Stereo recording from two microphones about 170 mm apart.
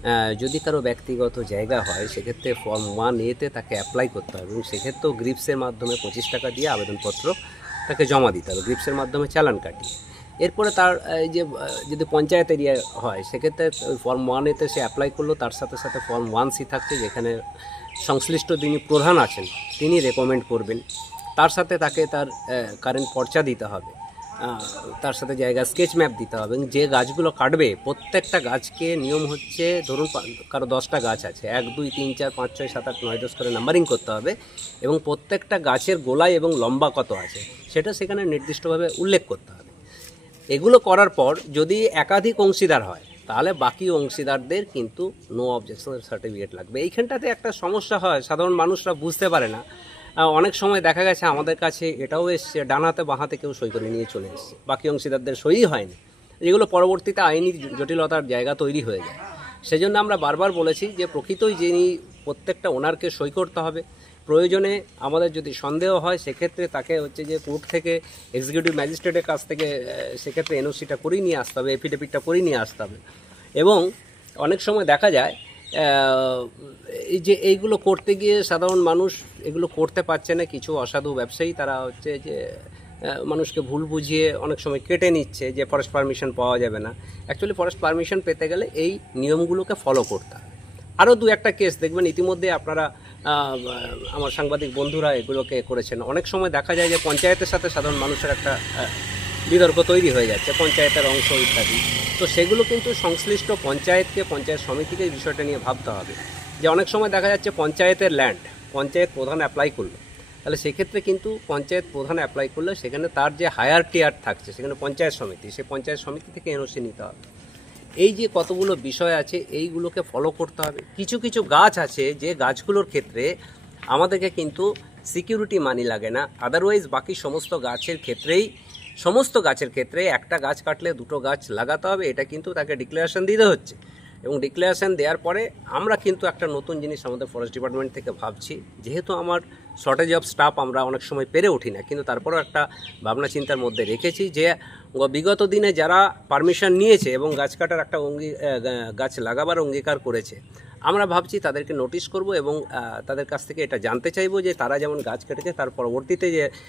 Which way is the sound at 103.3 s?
5° left (ahead or behind).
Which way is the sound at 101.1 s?
45° left (ahead or behind).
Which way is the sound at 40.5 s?
Centre (ahead or behind).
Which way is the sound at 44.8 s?
Centre (ahead or behind).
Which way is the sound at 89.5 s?
Centre (ahead or behind).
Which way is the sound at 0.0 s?
Centre (ahead or behind).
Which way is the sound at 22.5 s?
Centre (ahead or behind).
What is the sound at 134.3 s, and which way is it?
Speech, centre (ahead or behind).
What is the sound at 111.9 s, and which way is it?
Speech, centre (ahead or behind).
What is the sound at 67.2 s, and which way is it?
Speech, centre (ahead or behind).